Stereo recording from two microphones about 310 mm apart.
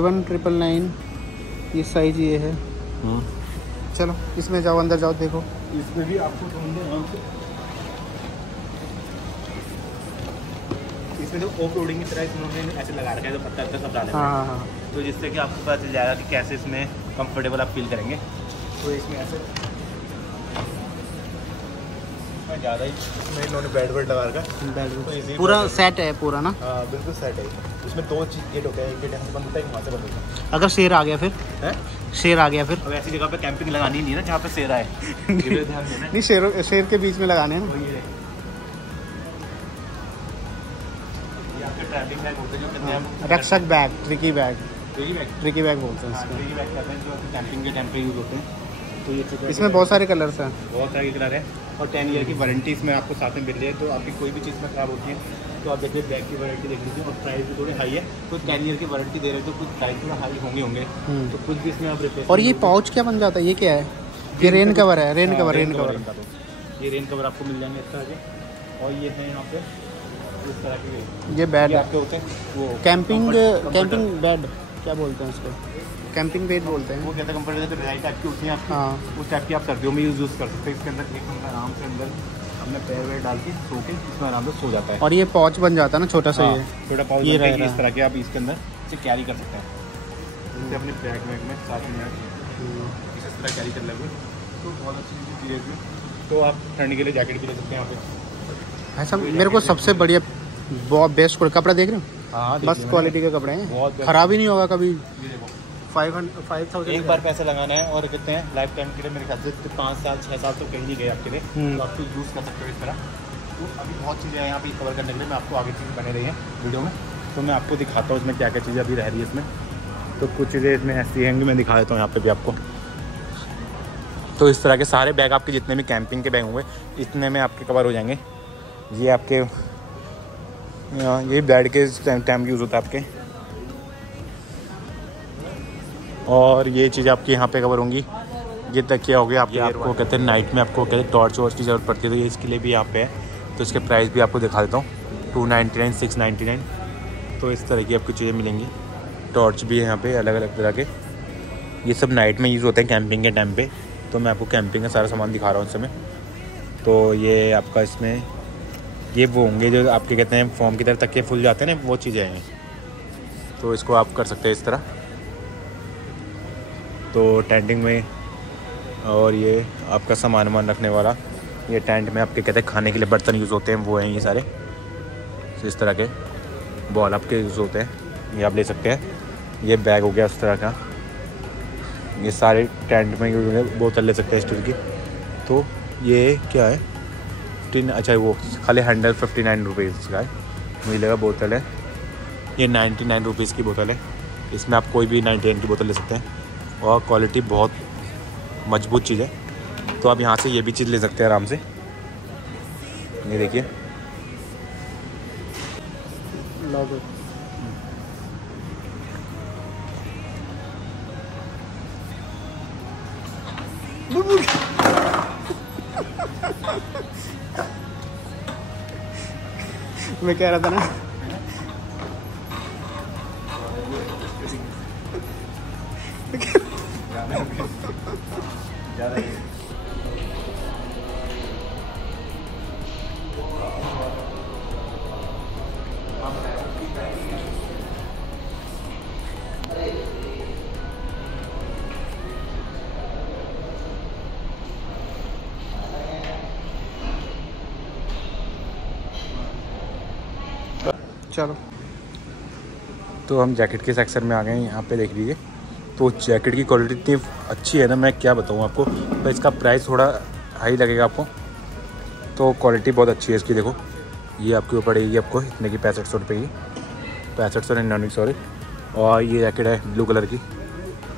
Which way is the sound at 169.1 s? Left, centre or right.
Right.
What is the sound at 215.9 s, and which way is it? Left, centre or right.
Music, centre.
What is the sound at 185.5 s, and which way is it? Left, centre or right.
Speech, right.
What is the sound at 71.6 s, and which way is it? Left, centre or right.
Speech, centre.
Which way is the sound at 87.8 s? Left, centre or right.
Right.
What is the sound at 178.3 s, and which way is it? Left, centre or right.
A man's voice, centre.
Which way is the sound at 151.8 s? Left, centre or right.
Centre.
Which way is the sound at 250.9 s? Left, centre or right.
Centre.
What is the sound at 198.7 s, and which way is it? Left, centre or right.
Speech, centre.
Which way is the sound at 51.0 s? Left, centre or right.
Right.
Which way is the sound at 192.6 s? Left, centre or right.
Centre.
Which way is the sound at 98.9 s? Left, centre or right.
Centre.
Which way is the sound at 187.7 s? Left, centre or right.
Centre.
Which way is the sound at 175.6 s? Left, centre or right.
Centre.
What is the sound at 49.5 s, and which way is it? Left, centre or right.
Speech, centre.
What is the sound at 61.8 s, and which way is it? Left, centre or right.
Speech, centre.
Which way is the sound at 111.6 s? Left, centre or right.
Centre.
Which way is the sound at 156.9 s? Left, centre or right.
Right.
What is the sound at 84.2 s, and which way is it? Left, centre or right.
Speech, centre.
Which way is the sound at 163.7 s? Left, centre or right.
Centre.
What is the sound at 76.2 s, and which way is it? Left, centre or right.
Speech, centre.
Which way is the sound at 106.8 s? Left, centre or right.
Centre.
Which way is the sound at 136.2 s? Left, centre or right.
Centre.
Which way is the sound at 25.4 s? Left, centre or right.
Centre.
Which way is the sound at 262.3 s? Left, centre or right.
Centre.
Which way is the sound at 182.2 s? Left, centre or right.
Centre.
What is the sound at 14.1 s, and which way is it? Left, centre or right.
Speech, centre.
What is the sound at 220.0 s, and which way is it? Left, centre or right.
Speech, centre.